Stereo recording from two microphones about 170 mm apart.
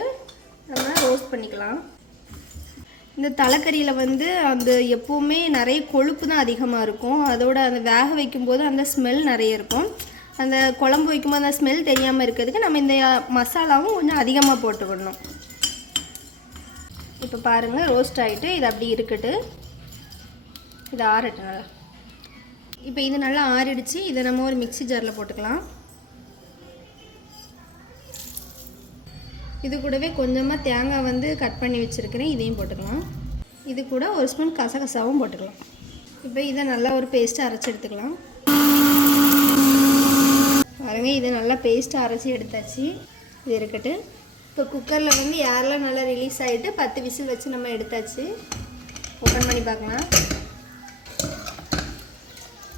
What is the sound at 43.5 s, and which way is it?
A woman's voice, 40° left (ahead or behind).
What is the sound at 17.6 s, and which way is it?
A woman's voice, 55° left (ahead or behind).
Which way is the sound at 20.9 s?
55° left (ahead or behind).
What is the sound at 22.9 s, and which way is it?
A woman's voice, 50° left (ahead or behind).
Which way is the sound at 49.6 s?
65° left (ahead or behind).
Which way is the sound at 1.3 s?
70° left (ahead or behind).